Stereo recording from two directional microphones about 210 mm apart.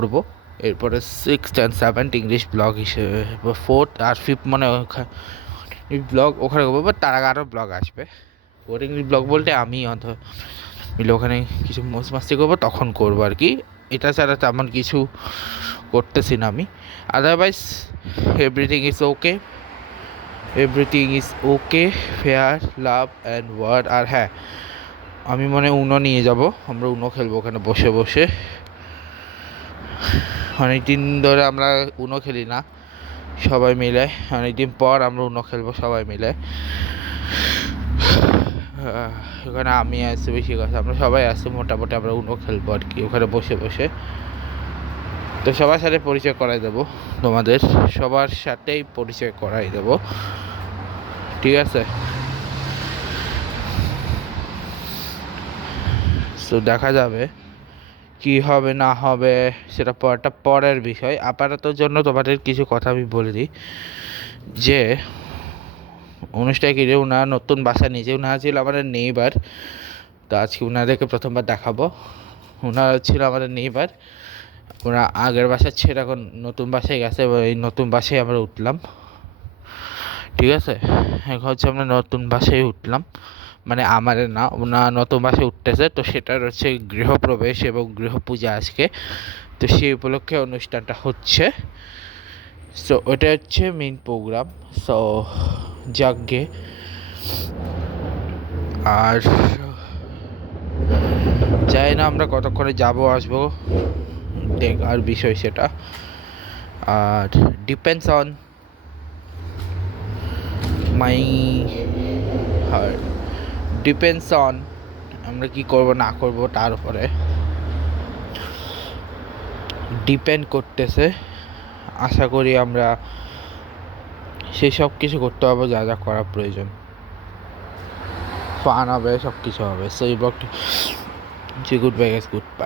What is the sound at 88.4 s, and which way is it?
Speech, 40° right (ahead or behind).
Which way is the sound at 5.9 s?
35° right (ahead or behind).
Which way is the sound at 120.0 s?
30° right (ahead or behind).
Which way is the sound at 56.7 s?
55° right (ahead or behind).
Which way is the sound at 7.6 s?
65° right (ahead or behind).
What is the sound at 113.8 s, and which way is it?
Speech, 35° right (ahead or behind).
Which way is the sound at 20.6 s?
35° right (ahead or behind).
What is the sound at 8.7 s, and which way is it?
Speech, 40° right (ahead or behind).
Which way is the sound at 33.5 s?
35° right (ahead or behind).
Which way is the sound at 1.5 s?
55° right (ahead or behind).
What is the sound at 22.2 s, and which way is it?
Speech, 35° right (ahead or behind).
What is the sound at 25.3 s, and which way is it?
Speech, 35° right (ahead or behind).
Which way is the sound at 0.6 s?
40° right (ahead or behind).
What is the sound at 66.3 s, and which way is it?
Speech, 35° right (ahead or behind).